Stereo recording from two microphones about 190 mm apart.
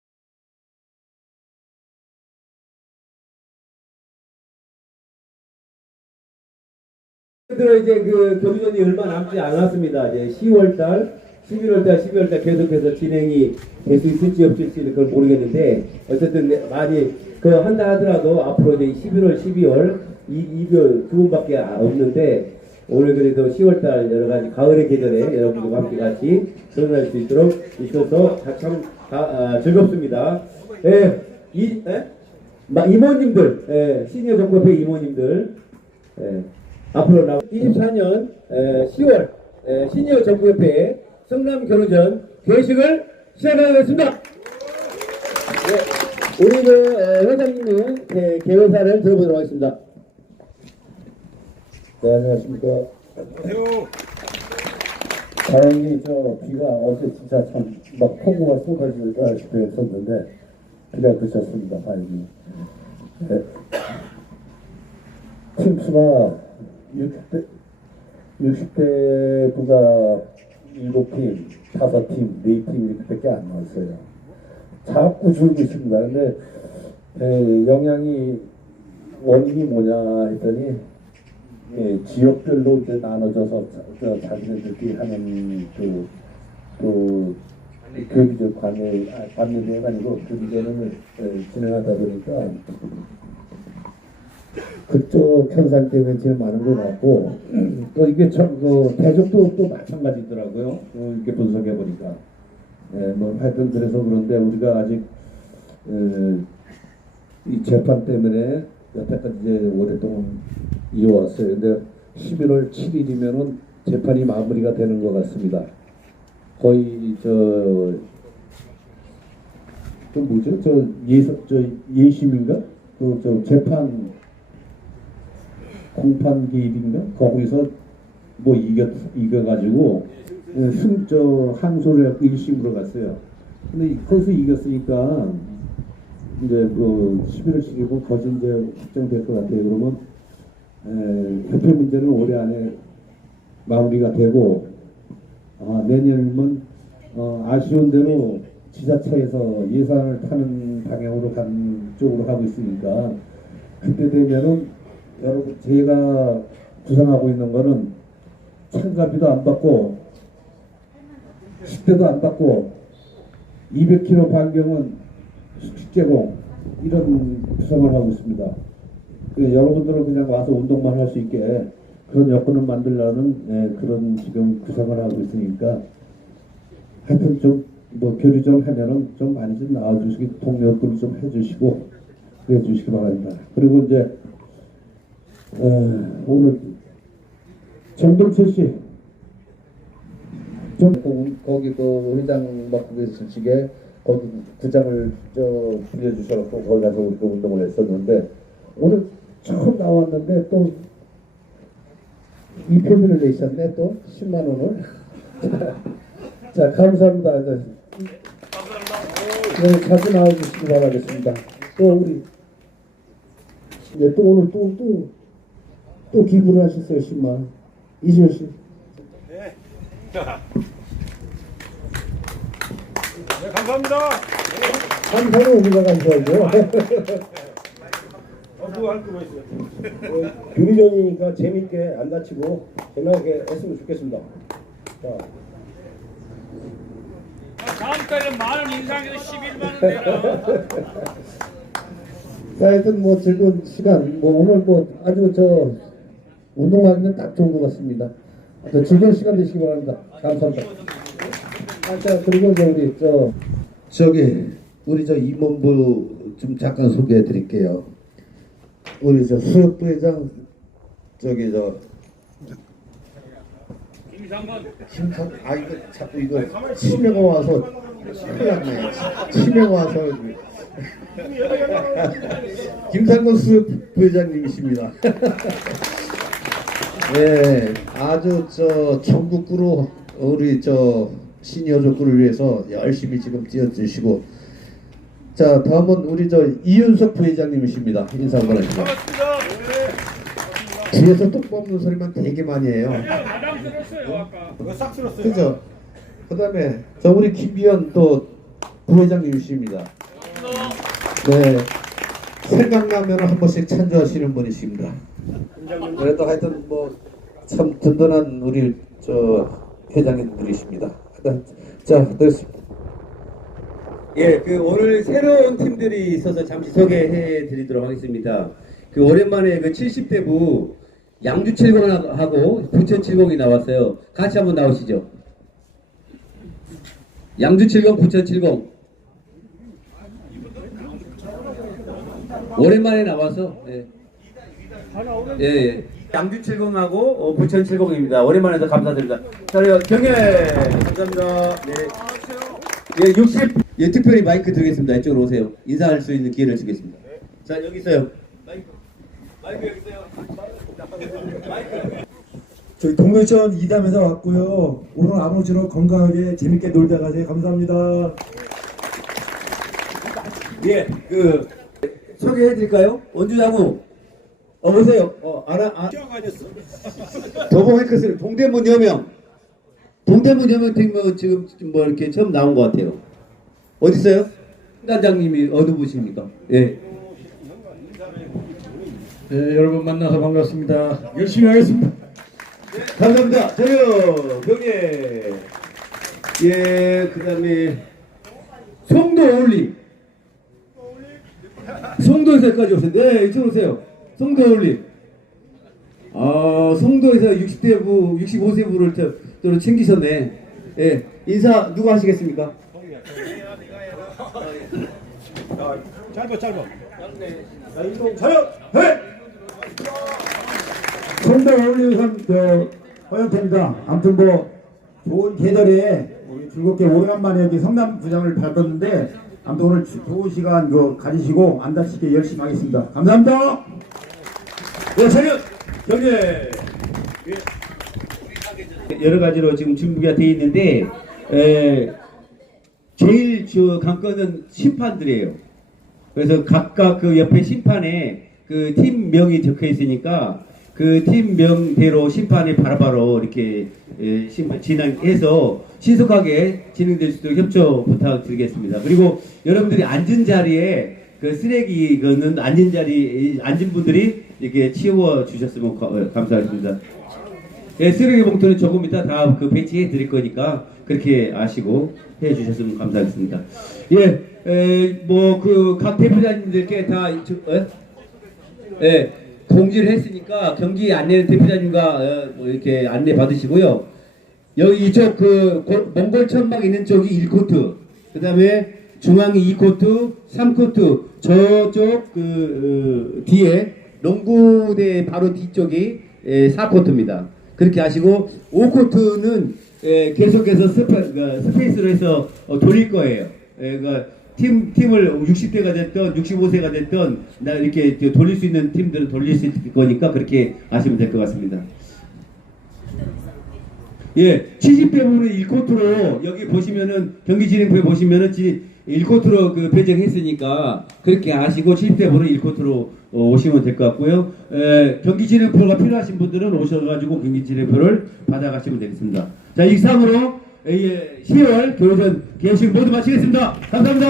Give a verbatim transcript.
이제 그 교류전이 얼마 남지 않았습니다. 이제 시월달, 십일월달, 십이월달 계속해서 진행이 될 수 있을지 없을지는 그걸 모르겠는데 어쨌든 많이 그 한다 하더라도 앞으로 이제 십일월, 십이월 이, 이별 두 번밖에 없는데 오늘 그래도 시월달 여러 가지 가을의 계절에 여러분들과 함께 같이 전환할 수 있도록 있어서 참 아, 즐겁습니다. 예, 이 예? 이모님들, 예, 시니어 정보회 이모님들. 예. 앞으로 나올 이십사 년 시월 시니어 정부협회 성남 결혼전 개식을 시작하겠습니다. 네, 우리 그 회장님은 개회사를 들어보도록 하겠습니다. 네, 안녕하십니까. 안녕하세요. 다행히 저 비가 어제 진짜 참 막 폭우가 쏟아지니까 집에 있었는데 그냥 그쳤습니다. 다행히. 네. 팀수가 육십 대 부가 일곱 팀, 다섯 팀, 네 팀 이렇게밖에 안 나왔어요. 자꾸 줄고 있습니다. 근데 에, 영향이 원인이 뭐냐 했더니 예, 지역별로 이제 나눠져서 자, 자기네들끼리 하는 그, 그 교비적 관례, 관례대회가 아니고 교비전을 진행하다 보니까 그쪽 현상 때문에 제일 많은 것 같고 또 이게 참 그 대적도 또 마찬가지더라고요. 어, 이렇게 분석해 보니까 예, 뭐 하여튼 그래서 그런데 우리가 아직 에, 이 재판 때문에 여태까지 이제 오랫동안 이어왔어요. 근데 십일월 칠일이면은 재판이 마무리가 되는 것 같습니다. 거의 저 저 뭐죠? 저 예서 저 예심인가? 그 저 재판 공판 기일인가? 거기서 뭐 이겨, 이겨가지고, 승, 저, 항소를 해서 일 심으로 갔어요. 근데 거기서 이겼으니까, 이제 그 십일월 칠일이고 거짓 이제 확정될 것 같아요. 그러면, 에, 협회 문제는 올해 안에 마무리가 되고, 아, 내년이면, 어, 아쉬운 대로 지자체에서 예산을 타는 방향으로 간 쪽으로 가고 있으니까, 그때 되면은, 여러분 제가 구상하고 있는 거는 참가비도 안 받고 식대도 안 받고 이백 킬로미터 반경은 숙식 제공 이런 구상을 하고 있습니다. 여러분들은 그냥 와서 운동만 할 수 있게 그런 여건을 만들려는 예, 그런 지금 구상을 하고 있으니까 하여튼 좀 뭐 교류전 하면은 좀 많이 좀 나와주시기 동료들 좀 해주시고 그래 주시기 바랍니다. 그리고 이제 어, 오늘 정동철 씨, 좀 거기 그 회장 맡고 계실 측에 거기 구장을 저 빌려주셔서 거기 가서 우리가 운동을 했었는데 오늘 처음 나왔는데 또 이 표면을 내셨네 또 십만 원을. 자 감사합니다. 감사합니다. 네, 자주 나와주시기 바라겠습니다. 또 우리 네, 또 오늘 또 또 또 기부를 하셨어요. 십만 원. 이지호 씨. 네. 네, 감사합니다. 감사는 우리가 감사하죠. 어, 할 거가 있어요. 교류전이니까 재밌게 안 다치고 재미나게 했으면 좋겠습니다. 자. 다음 달에 만 원 인상해서 십일만 원 내라. 자, 하여튼 뭐 즐거운 시간, 뭐 오늘 뭐 아주 저 운동하기는 딱 좋은 것 같습니다. 더 즐거운 시간 되시기 바랍니다. 감사합니다. 아, 자, 그리고 이제 우리 저 저기 우리 저 임원부 좀 잠깐 소개해 드릴게요. 우리 저 수협부회장 저기 저 지금 아 이거 자꾸 이거 치매가 와서 큰일 났네. 치매가 와서 김상건 수협 부회장님이십니다. 네, 아주 저 전국구로 우리 저 시니어 족구를 위해서 열심히 지금 뛰어주시고, 자 다음은 우리 저 이윤석 부회장님이십니다. 인사 한번 하시죠. 뒤에서 또 뽑는 소리만 되게 많이 해요. 그거 싹 쓸었어요. 그죠? 그 다음에 저 우리 김비연 또 부회장님이십니다. 네, 생각나면 한 번씩 찬조하시는 분이십니다. 그래도 하여튼 뭐 참 든든한 우리 저 회장님들이십니다. 자, 됐습니다. 예, 그 오늘 새로운 팀들이 있어서 잠시 소개해 드리도록 하겠습니다. 그 오랜만에 그 칠십 대부 양주칠공하고 부천칠공이 나왔어요. 같이 한번 나오시죠. 양주칠공, 부천칠공. 오랜만에 나와서. 예. 예, 예. 양주칠공하고 어, 부천칠공입니다. 오랜만에 더 감사드립니다. 자, 경례 감사합니다. 네. 예, 육십. 예, 특별히 마이크 드리겠습니다. 이쪽으로 오세요. 인사할 수 있는 기회를 주겠습니다. 자, 여기 있어요. 마이크. 마이크 여기 있어요. 마이크. 저희 동묘천 이담에서 왔고요. 오늘 아무쪼록 건강하게 재밌게 놀다 가세요. 감사합니다. 예, 그 소개해드릴까요? 원주장우. 어, 보세요. 어, 알아, 아. 도봉 헬크스 동대문 여명. 동대문 여명 팀은 지금 뭐 이렇게 처음 나온 것 같아요. 어디 있어요? 단장님이 어느 분이십니까? 예. 네, 여러분 만나서 반갑습니다. 열심히 하겠습니다. 네, 감사합니다. 저요, 병예. 예, 그 다음에 송도 어울림. 송도에서까지 오세요. 네, 이쪽으로 오세요. 송도 어울림. 아, 송도에서 육십 대부, 육십오 세부를 저, 저 챙기셨네. 예, 인사 누가 하시겠습니까? 짧아, 짧아. 자, 이동 차렷! 해! 송도 어울림선 그 허영태입니다. 아무튼 뭐 좋은 계절에 우리 즐겁게 오랜만에 여기 성남구장을 밟았는데 아무튼 오늘 좋은 시간 그 가지시고 안 다치게 열심히 하겠습니다. 감사합니다. 네, 차렷! 경례! 여러 가지로 지금 준비가 되어 있는데 에, 제일 주 관건은 심판들이에요. 그래서 각각 그 옆에 심판에 그 팀명이 적혀 있으니까 그 팀명대로 심판이 바로바로 이렇게 에, 심판 진행해서 신속하게 진행될 수 있도록 협조 부탁드리겠습니다. 그리고 여러분들이 앉은 자리에 그 쓰레기 그는 앉은 자리 앉은 분들이 이렇게 치워 주셨으면 감사하겠습니다. 예, 쓰레기 봉투는 조금 이따 다 그 배치해 드릴 거니까 그렇게 아시고 해 주셨으면 감사하겠습니다. 예, 뭐 그 각 대표자님들께 다 저, 에? 예, 공지를 했으니까 경기 안내는 대표자님과 어, 뭐 이렇게 안내 받으시고요. 여기 이쪽 그 몽골 천막 있는 쪽이 일 코트, 그 다음에 중앙이 이 코트, 삼 코트, 저쪽 그 어, 뒤에 농구대 바로 뒤쪽이 에, 사 코트입니다. 그렇게 하시고 오 코트는 에, 계속해서 스페, 그, 스페이스로 해서 어, 돌릴 거예요. 에, 그, 팀, 팀을 육십 대가 됐든 육십오 세가 됐든 나 이렇게 돌릴 수 있는 팀들은 돌릴 수 있을 거니까 그렇게 하시면 될 것 같습니다. 예, 칠십 대 부분은 일 코트로 여기 보시면은 경기 진행표에 보시면은 일 코트로 그 배정했으니까 그렇게 하시고 칠십 대 부분은 일 코트로 어, 오시면 될 것 같고요. 에, 경기 진행표가 필요하신 분들은 오셔가지고 경기 진행표를 받아가시면 되겠습니다. 자, 이상으로 에, 시월 교회전 개회식 모두 마치겠습니다. 감사합니다.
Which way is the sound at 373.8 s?
Centre (ahead or behind).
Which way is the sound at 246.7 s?
50° left (ahead or behind).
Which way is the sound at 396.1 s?
45° left (ahead or behind).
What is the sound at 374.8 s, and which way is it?
A man's voice, 55° left (ahead or behind).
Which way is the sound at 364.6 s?
90° left.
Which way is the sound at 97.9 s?
60° left (ahead or behind).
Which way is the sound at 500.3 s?
45° left (ahead or behind).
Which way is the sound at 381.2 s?
55° left (ahead or behind).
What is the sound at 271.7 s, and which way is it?
Beatboxing, 50° left (ahead or behind).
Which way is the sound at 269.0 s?
15° right (ahead or behind).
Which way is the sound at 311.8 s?
50° left (ahead or behind).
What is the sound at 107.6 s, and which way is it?
Speech, 55° left (ahead or behind).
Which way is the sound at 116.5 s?
5° left (ahead or behind).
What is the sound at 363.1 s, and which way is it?
Speech, 90° left.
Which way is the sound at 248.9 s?
50° left (ahead or behind).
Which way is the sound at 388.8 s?
50° left (ahead or behind).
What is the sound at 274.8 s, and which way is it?
Beatboxing, 55° left (ahead or behind).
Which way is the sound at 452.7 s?
45° left (ahead or behind).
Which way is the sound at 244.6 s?
65° left (ahead or behind).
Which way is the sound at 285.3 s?
50° left (ahead or behind).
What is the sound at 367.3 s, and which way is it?
A man's voice, 20° right (ahead or behind).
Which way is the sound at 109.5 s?
50° left (ahead or behind).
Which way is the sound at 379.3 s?
55° left (ahead or behind).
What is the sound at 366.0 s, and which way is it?
A man's voice, 55° left (ahead or behind).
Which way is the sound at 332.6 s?
55° left (ahead or behind).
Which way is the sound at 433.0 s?
45° left (ahead or behind).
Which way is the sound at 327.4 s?
60° left (ahead or behind).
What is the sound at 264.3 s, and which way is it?
A man's voice, 55° right (ahead or behind).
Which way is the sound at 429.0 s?
50° left (ahead or behind).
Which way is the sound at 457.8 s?
45° left (ahead or behind).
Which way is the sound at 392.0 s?
30° left (ahead or behind).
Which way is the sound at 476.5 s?
55° left (ahead or behind).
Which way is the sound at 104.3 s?
45° left (ahead or behind).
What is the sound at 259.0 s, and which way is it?
A man's voice, 50° left (ahead or behind).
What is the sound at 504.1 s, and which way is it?
Speech, 45° left (ahead or behind).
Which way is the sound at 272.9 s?
50° left (ahead or behind).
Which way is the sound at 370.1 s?
40° left (ahead or behind).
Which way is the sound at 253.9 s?
55° left (ahead or behind).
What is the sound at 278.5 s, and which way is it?
Beatboxing, 45° left (ahead or behind).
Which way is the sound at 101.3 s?
45° left (ahead or behind).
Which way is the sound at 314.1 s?
75° left (ahead or behind).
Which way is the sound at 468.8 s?
55° left (ahead or behind).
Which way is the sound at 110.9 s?
30° left (ahead or behind).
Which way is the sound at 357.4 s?
55° left (ahead or behind).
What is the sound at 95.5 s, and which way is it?
A man's voice, 85° left.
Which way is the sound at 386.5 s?
50° left (ahead or behind).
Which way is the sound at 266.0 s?
50° left (ahead or behind).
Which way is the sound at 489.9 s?
35° left (ahead or behind).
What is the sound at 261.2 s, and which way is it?
A man's voice, 50° left (ahead or behind).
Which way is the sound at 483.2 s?
35° left (ahead or behind).